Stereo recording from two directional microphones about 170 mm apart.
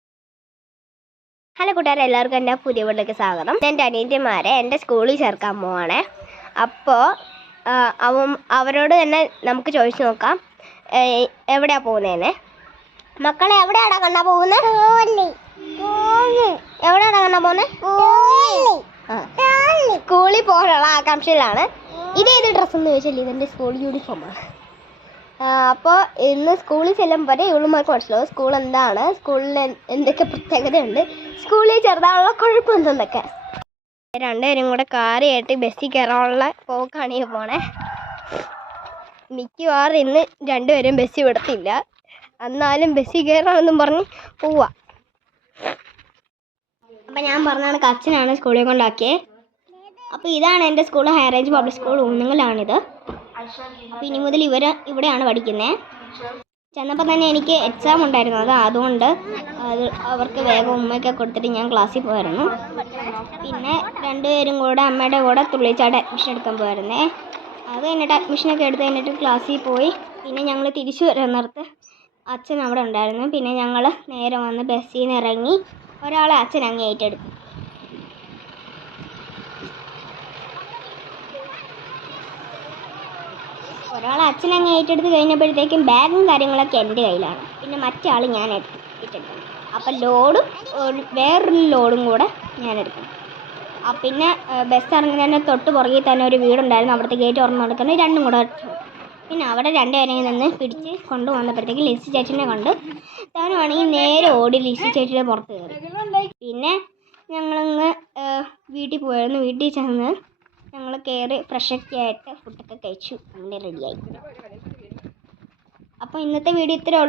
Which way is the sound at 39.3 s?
5° right (ahead or behind).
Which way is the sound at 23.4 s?
25° left (ahead or behind).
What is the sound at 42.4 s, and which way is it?
Speech, 10° left (ahead or behind).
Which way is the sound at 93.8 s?
40° right (ahead or behind).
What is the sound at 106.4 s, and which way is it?
A woman's voice, 40° right (ahead or behind).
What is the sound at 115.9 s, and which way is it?
A woman's voice, 35° right (ahead or behind).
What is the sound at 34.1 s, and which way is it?
Speech, 5° right (ahead or behind).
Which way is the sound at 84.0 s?
40° right (ahead or behind).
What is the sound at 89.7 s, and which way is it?
A child's voice, 35° right (ahead or behind).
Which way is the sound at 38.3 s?
Centre (ahead or behind).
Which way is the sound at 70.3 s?
35° right (ahead or behind).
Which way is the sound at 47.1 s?
10° right (ahead or behind).